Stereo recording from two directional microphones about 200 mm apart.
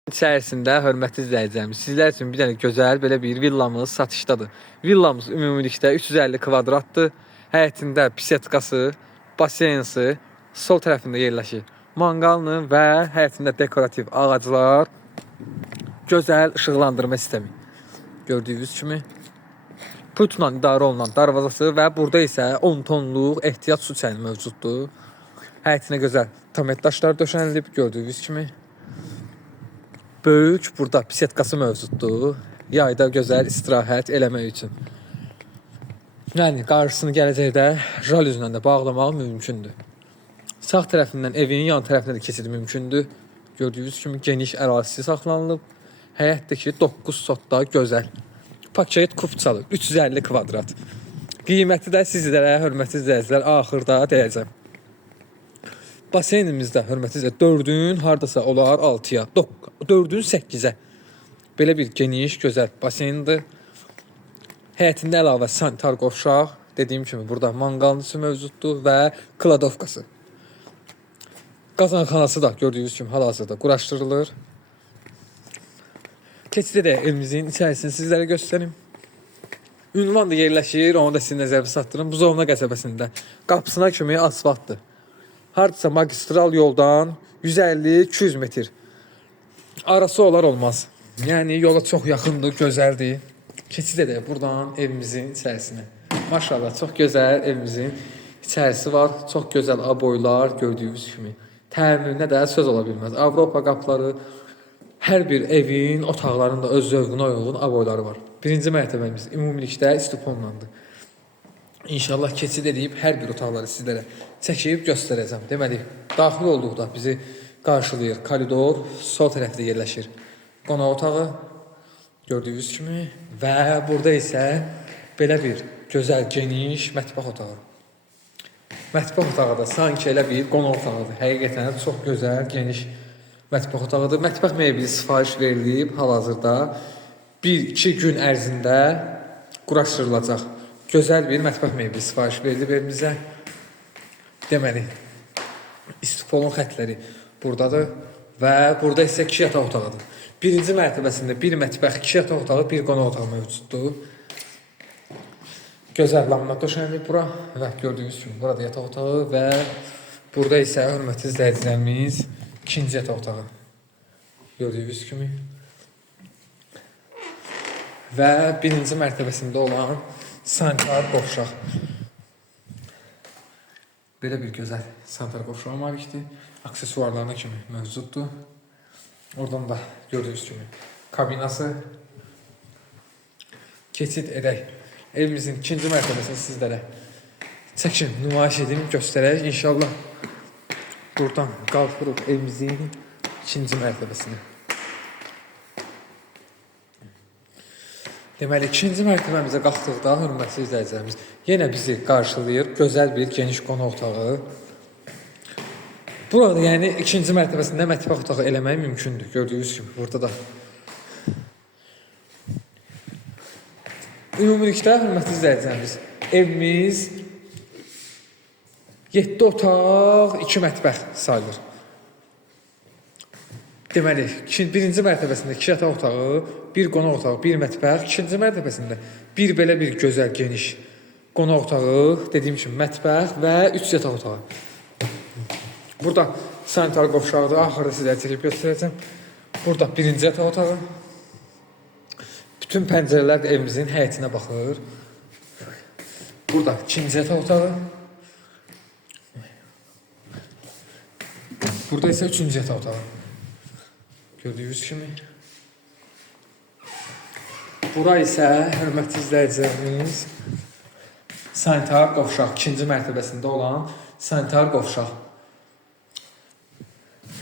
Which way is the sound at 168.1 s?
35° left (ahead or behind).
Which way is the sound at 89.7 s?
25° left (ahead or behind).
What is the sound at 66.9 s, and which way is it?
A man's voice, 20° left (ahead or behind).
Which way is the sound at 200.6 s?
35° left (ahead or behind).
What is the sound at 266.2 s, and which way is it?
Tick, 40° left (ahead or behind).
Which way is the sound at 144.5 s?
40° left (ahead or behind).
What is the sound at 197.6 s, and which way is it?
Sniff, 35° left (ahead or behind).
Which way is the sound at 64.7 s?
30° left (ahead or behind).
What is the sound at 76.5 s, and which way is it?
Speech, 40° left (ahead or behind).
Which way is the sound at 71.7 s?
30° left (ahead or behind).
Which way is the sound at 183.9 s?
40° left (ahead or behind).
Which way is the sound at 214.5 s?
45° left (ahead or behind).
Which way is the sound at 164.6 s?
30° left (ahead or behind).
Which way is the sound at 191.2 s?
60° right (ahead or behind).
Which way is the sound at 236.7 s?
25° left (ahead or behind).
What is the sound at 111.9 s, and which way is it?
A man's voice, 35° left (ahead or behind).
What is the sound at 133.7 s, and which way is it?
A man's voice, 30° left (ahead or behind).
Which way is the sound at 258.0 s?
40° left (ahead or behind).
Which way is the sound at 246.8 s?
40° left (ahead or behind).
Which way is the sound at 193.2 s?
60° right (ahead or behind).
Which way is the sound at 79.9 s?
40° left (ahead or behind).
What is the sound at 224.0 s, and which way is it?
A man's voice, 40° left (ahead or behind).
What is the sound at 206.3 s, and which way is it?
A man's voice, 35° left (ahead or behind).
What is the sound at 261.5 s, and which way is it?
A man's voice, 35° left (ahead or behind).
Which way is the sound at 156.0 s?
25° left (ahead or behind).